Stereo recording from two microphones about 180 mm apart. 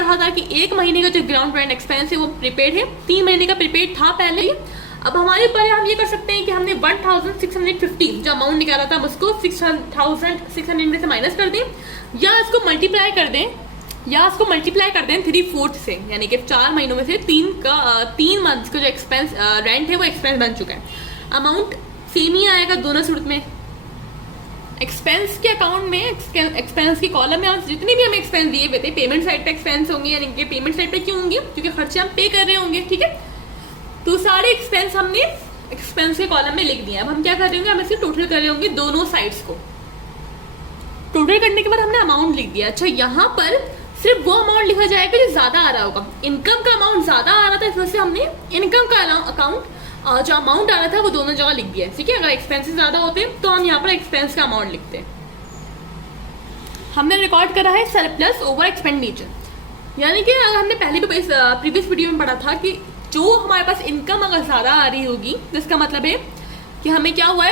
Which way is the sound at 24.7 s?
40° right (ahead or behind).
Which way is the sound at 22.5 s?
60° right (ahead or behind).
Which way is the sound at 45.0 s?
55° right (ahead or behind).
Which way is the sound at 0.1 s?
55° right (ahead or behind).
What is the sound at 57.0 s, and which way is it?
A woman's voice, 45° right (ahead or behind).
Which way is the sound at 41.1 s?
45° right (ahead or behind).